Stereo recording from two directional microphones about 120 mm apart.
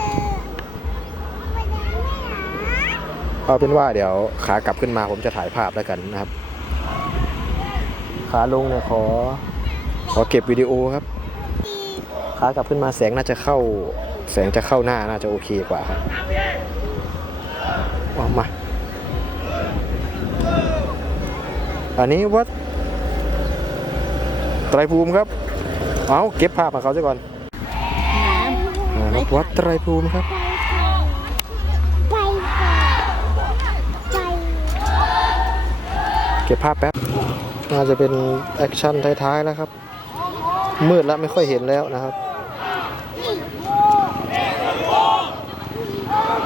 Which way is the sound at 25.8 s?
40° right (ahead or behind).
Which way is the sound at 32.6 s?
5° right (ahead or behind).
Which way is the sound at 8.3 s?
15° right (ahead or behind).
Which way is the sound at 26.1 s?
20° right (ahead or behind).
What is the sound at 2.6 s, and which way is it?
Cat, 15° left (ahead or behind).